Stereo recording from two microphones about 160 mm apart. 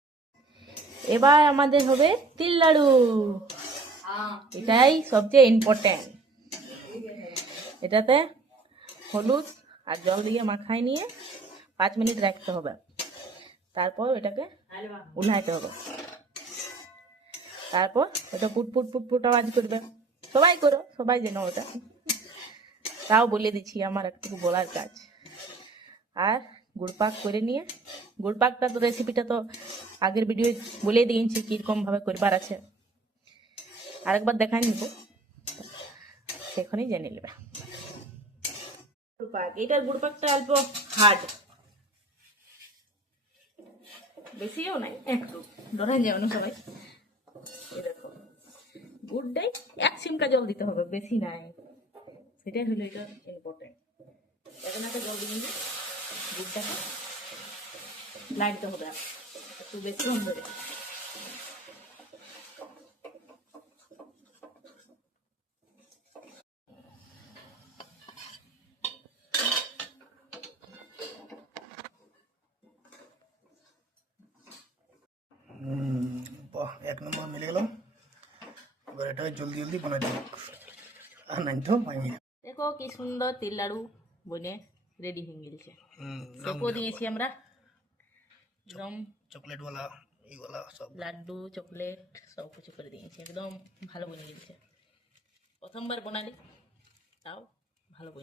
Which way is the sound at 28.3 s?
15° right (ahead or behind).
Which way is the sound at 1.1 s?
25° right (ahead or behind).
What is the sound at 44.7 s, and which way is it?
A woman's voice, 15° left (ahead or behind).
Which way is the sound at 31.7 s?
10° right (ahead or behind).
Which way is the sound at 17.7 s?
25° right (ahead or behind).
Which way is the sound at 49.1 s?
90° left.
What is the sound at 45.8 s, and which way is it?
Speech, 50° left (ahead or behind).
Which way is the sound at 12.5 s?
30° right (ahead or behind).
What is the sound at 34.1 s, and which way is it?
Speech, 5° right (ahead or behind).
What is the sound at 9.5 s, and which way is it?
Speech, 30° right (ahead or behind).